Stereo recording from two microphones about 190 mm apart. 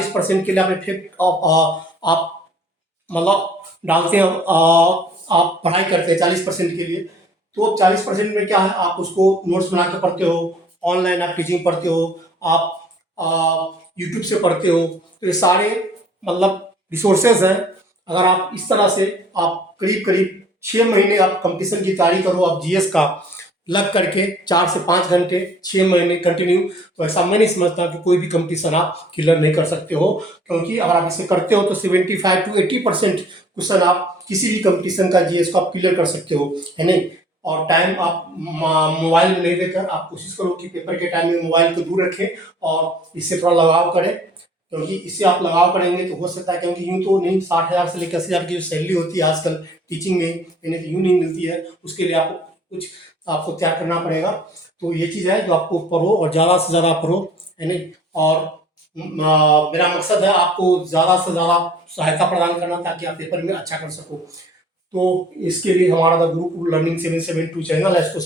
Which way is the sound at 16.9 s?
15° right (ahead or behind).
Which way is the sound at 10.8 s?
5° left (ahead or behind).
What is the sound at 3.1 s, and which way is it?
A man's voice, 5° left (ahead or behind).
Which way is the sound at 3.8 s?
10° right (ahead or behind).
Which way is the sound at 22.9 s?
5° left (ahead or behind).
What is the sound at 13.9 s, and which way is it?
A man's voice, 20° left (ahead or behind).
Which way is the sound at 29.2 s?
25° left (ahead or behind).